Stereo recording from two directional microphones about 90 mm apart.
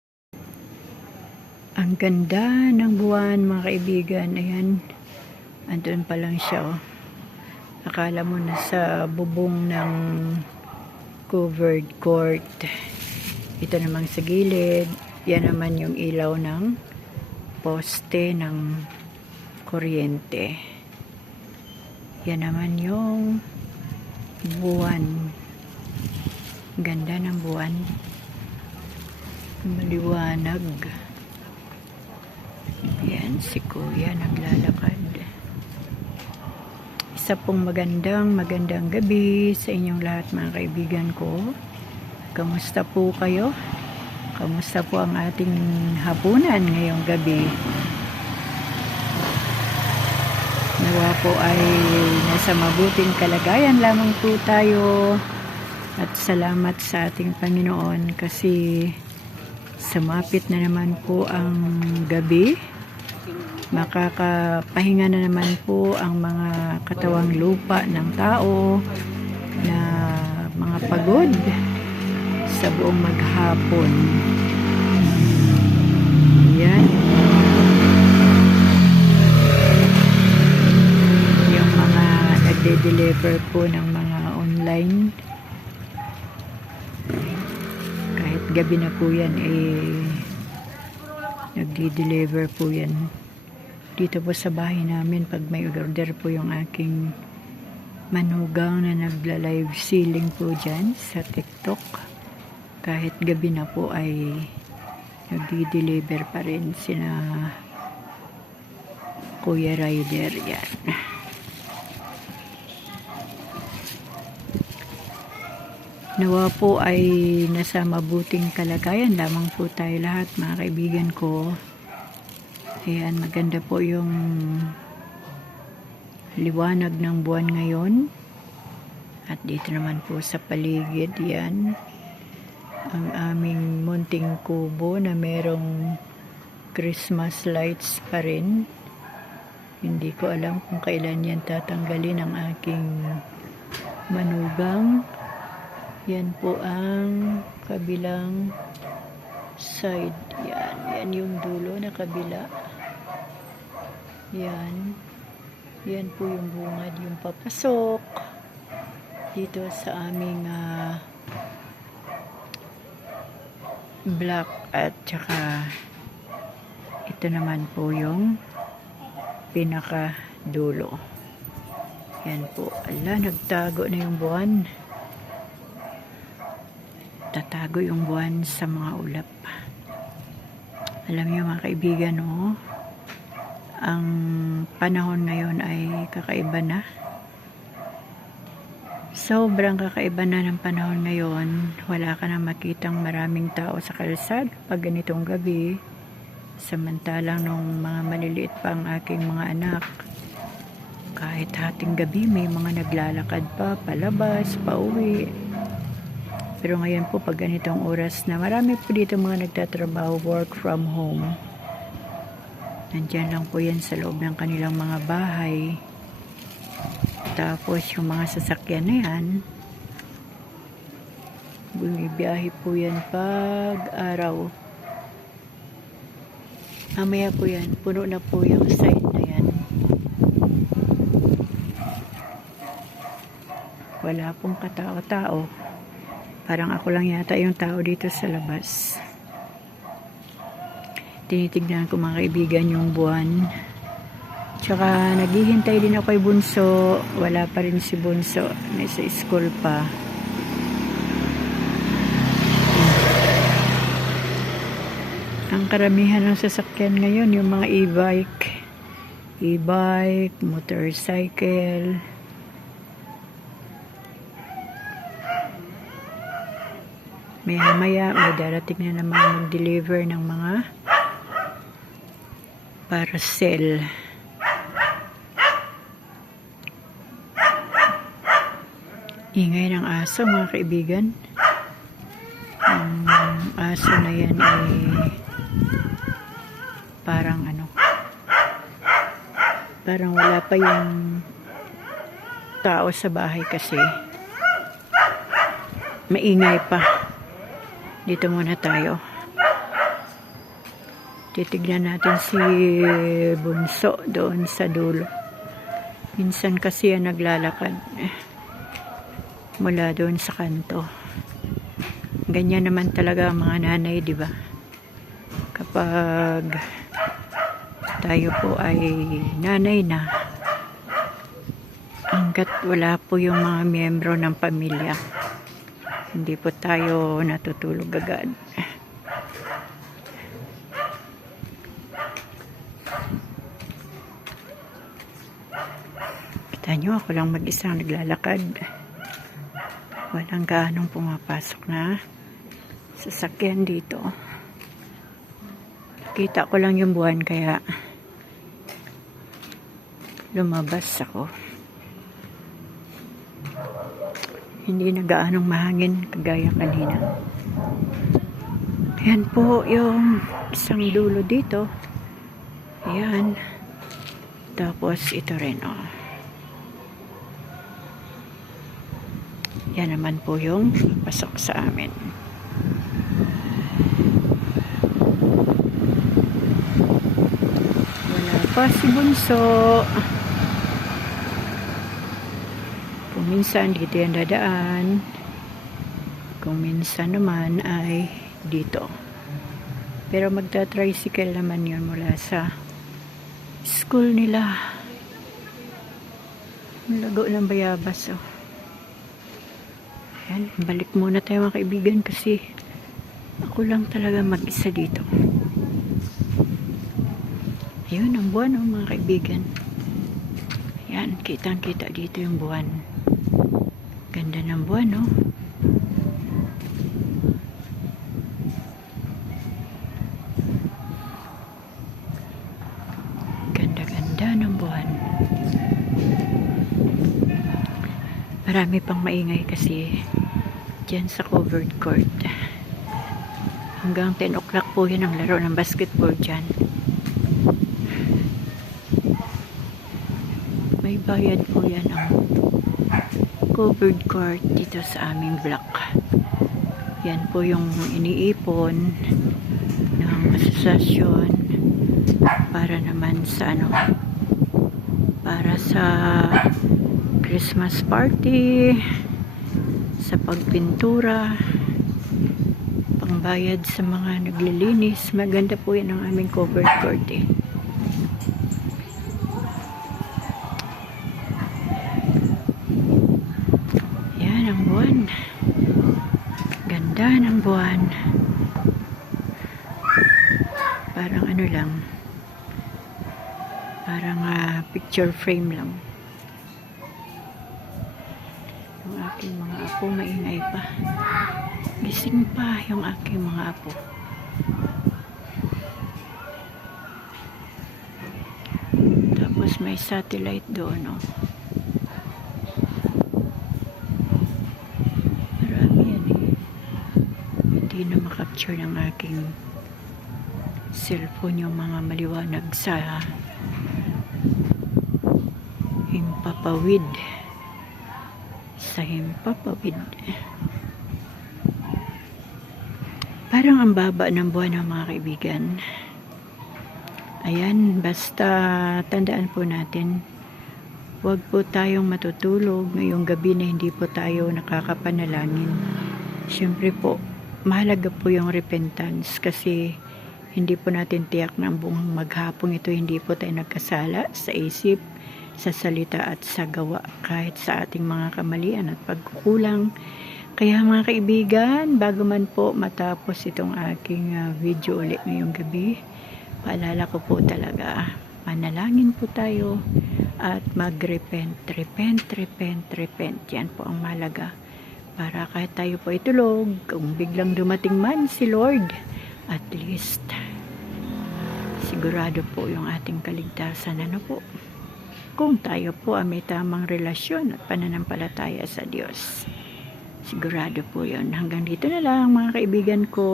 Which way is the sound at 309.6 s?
Centre (ahead or behind).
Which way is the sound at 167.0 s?
10° left (ahead or behind).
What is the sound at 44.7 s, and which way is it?
Speech, 5° left (ahead or behind).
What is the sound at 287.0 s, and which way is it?
Speech, 5° left (ahead or behind).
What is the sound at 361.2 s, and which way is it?
Speech, 15° right (ahead or behind).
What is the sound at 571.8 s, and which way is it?
Speech, 20° left (ahead or behind).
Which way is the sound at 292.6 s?
30° left (ahead or behind).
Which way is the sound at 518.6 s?
20° left (ahead or behind).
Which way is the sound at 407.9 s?
10° left (ahead or behind).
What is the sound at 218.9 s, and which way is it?
Speech, 15° right (ahead or behind).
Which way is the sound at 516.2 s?
5° left (ahead or behind).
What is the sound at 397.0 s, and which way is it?
Speech, 40° left (ahead or behind).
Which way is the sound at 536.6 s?
15° left (ahead or behind).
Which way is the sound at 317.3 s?
20° right (ahead or behind).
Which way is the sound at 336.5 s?
10° right (ahead or behind).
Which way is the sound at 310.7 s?
20° right (ahead or behind).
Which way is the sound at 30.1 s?
5° left (ahead or behind).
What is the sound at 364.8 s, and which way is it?
Speech, 5° right (ahead or behind).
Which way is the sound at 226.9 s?
10° right (ahead or behind).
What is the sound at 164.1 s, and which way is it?
Speech, 5° left (ahead or behind).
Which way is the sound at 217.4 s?
Centre (ahead or behind).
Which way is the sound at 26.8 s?
Centre (ahead or behind).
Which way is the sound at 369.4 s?
25° right (ahead or behind).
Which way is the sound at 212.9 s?
5° right (ahead or behind).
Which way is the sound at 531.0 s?
15° left (ahead or behind).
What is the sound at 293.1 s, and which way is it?
Speech, 10° left (ahead or behind).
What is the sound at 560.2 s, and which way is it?
Speech, 25° left (ahead or behind).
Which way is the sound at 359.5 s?
5° right (ahead or behind).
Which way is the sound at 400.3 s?
25° left (ahead or behind).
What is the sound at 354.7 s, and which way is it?
Speech, 45° right (ahead or behind).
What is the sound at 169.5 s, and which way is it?
Speech, 10° left (ahead or behind).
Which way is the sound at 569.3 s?
10° left (ahead or behind).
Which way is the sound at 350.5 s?
25° right (ahead or behind).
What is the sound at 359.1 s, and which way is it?
Speech, 25° right (ahead or behind).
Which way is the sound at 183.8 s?
5° right (ahead or behind).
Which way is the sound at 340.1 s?
25° right (ahead or behind).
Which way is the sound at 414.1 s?
5° left (ahead or behind).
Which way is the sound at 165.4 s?
20° left (ahead or behind).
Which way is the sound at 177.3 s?
Centre (ahead or behind).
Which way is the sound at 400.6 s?
10° left (ahead or behind).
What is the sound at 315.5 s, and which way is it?
Speech, 5° left (ahead or behind).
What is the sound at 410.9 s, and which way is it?
Speech, 10° left (ahead or behind).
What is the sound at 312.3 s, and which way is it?
Speech, 5° right (ahead or behind).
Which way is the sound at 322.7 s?
5° right (ahead or behind).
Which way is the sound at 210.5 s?
Centre (ahead or behind).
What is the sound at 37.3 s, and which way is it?
Speech, 5° left (ahead or behind).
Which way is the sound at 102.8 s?
Centre (ahead or behind).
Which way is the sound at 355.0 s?
25° right (ahead or behind).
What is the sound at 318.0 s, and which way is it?
Speech, 5° right (ahead or behind).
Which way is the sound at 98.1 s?
Centre (ahead or behind).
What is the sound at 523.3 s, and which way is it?
Speech, 30° left (ahead or behind).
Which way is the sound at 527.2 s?
10° left (ahead or behind).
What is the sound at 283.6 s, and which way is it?
Speech, 5° right (ahead or behind).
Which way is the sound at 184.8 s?
5° right (ahead or behind).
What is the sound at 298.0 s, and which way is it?
Speech, 10° right (ahead or behind).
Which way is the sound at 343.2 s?
25° right (ahead or behind).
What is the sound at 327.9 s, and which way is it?
Bow-wow, 10° right (ahead or behind).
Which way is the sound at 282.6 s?
15° left (ahead or behind).